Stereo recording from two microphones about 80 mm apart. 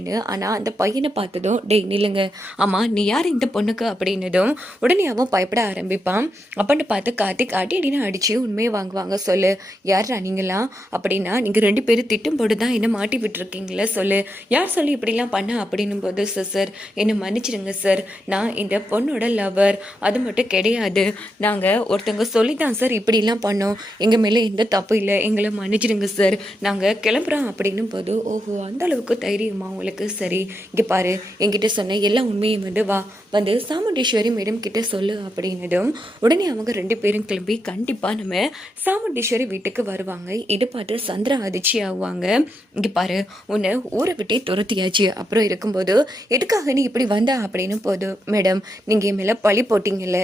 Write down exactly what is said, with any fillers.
ஆனால் அந்த பையனை பார்த்ததும் டேய் நில்லுங்க, ஆமாம் நீ யார் இந்த பொண்ணுக்கு அப்படின்னதும் உடனே அவன் பயப்பட ஆரம்பிப்பான். அப்படின்னு பார்த்து கார்த்திக் அடி அடின்னு அடித்து உண்மையை வாங்குவாங்க. சொல்லு யாரா நீங்களா? அப்படின்னா நீங்கள் ரெண்டு பேரும் திட்டம் போட்டு தான் என்ன மாட்டி விட்டுருக்கீங்களே, சொல்லு யார் சொல்லி இப்படிலாம் பண்ண அப்படின்னும் போது சார் என்னை மன்னிச்சிடுங்க சார், நான் இந்த பொண்ணோட லவர் அது மட்டும் கிடையாது, நாங்கள் ஒருத்தவங்க சொல்லி தான் சார் இப்படிலாம் பண்ணோம், எங்கள் மேலே எந்த தப்பு இல்லை, எங்களை மன்னிச்சிடுங்க சார், நாங்கள் கிளம்புறோம் அப்படின்னும் போது ஓஹோ அந்த அளவுக்கு தைரியமா உங்களுக்கு, சரி இங்கே பாரு என்கிட்ட சொன்ன எல்லா உண்மையும் வந்து வா வந்து சாமுண்டீஸ்வரி மேடம் கிட்ட சொல்லு அப்படின்னதும் உடனே அவங்க ரெண்டு பேரும் கிளம்பி கண்டிப்பாக நம்ம சாமுண்டீஸ்வரி வீட்டுக்கு வருவாங்க. இது பார்த்து சந்திரா அதிர்ச்சி ஆகுவாங்க. இங்கே பாரு உன்னை ஊரை விட்டே துரத்தியாச்சு, அப்புறம் இருக்கும்போது எதுக்காக நீ இப்படி வந்தா அப்படின்னு போது மேடம் நீங்கள் என் மேலே பழி போட்டிங்கல்ல,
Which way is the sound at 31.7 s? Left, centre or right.
Right.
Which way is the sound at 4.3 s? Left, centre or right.
Centre.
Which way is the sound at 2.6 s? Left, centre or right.
Centre.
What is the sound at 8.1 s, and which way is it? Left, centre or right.
Speech, right.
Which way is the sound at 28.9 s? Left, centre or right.
Centre.